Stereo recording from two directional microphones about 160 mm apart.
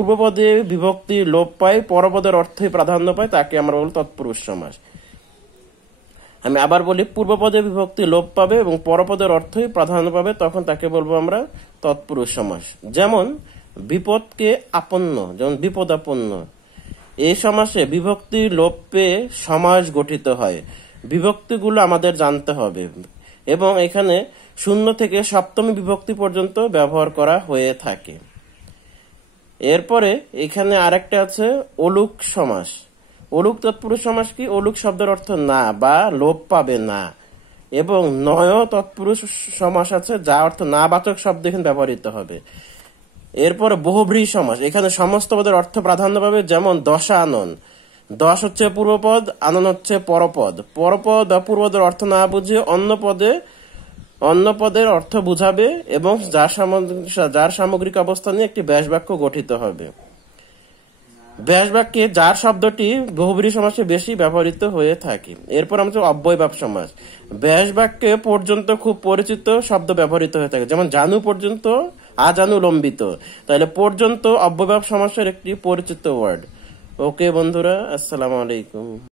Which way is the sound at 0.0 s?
30° right (ahead or behind).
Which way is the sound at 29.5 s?
35° right (ahead or behind).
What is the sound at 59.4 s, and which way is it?
Speech, 35° right (ahead or behind).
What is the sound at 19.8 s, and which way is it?
A man's voice, 30° right (ahead or behind).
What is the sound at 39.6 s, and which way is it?
A man's voice, 30° right (ahead or behind).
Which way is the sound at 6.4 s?
35° right (ahead or behind).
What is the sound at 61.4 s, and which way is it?
Speech, 35° right (ahead or behind).